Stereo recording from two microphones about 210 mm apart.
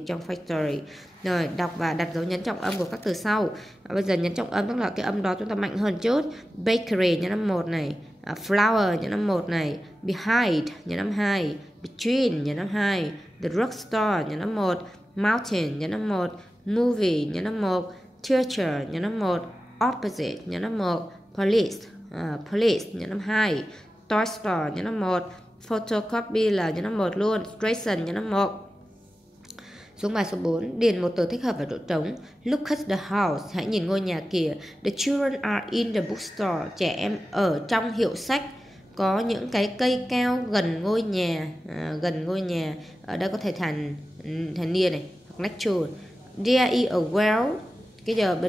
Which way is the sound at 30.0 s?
5° right (ahead or behind).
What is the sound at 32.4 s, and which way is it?
A woman's voice, centre (ahead or behind).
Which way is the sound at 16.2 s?
Centre (ahead or behind).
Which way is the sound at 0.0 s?
Centre (ahead or behind).